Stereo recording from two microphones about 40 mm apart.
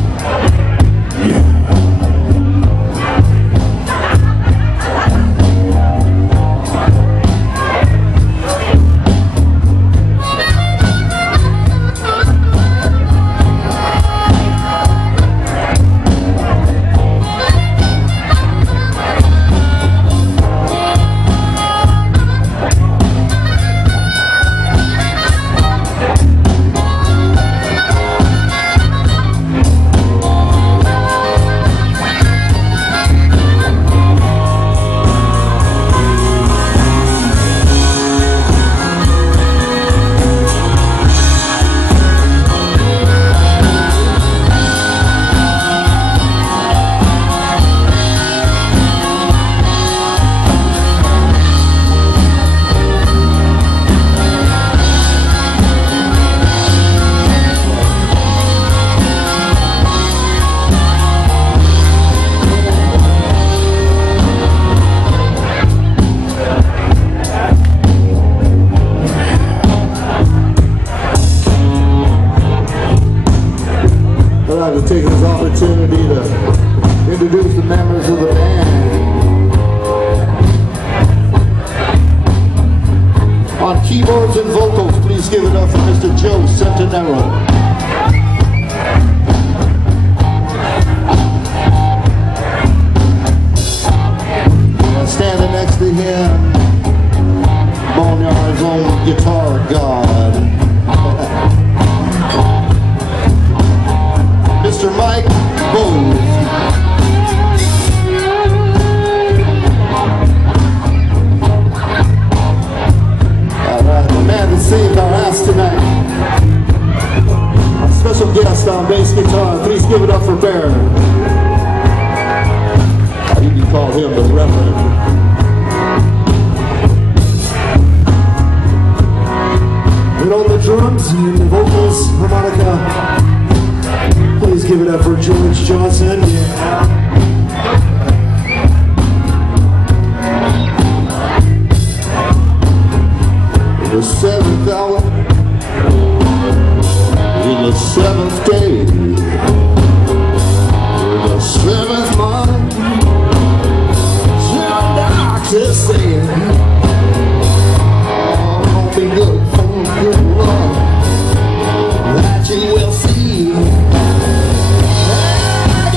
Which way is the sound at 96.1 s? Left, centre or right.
Right.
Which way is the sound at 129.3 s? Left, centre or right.
Right.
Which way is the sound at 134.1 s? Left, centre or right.
Right.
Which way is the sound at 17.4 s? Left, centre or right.
Right.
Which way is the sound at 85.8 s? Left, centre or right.
Right.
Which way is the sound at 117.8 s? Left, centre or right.
Right.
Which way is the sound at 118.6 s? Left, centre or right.
Right.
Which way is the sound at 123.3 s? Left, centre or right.
Right.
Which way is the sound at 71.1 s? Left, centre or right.
Right.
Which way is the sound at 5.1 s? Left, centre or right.
Right.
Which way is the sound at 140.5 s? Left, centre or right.
Right.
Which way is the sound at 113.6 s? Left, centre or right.
Right.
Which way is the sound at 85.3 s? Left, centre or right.
Centre.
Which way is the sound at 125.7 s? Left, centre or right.
Right.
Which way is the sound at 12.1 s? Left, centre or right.
Right.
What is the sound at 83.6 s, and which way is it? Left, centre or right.
Music, right.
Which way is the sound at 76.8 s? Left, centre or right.
Right.